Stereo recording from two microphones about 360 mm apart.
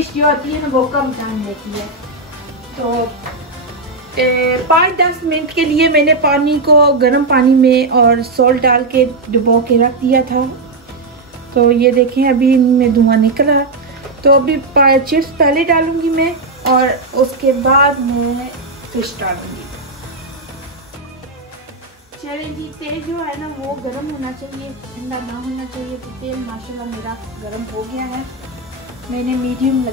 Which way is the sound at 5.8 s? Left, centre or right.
Right.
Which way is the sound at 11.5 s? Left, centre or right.
Right.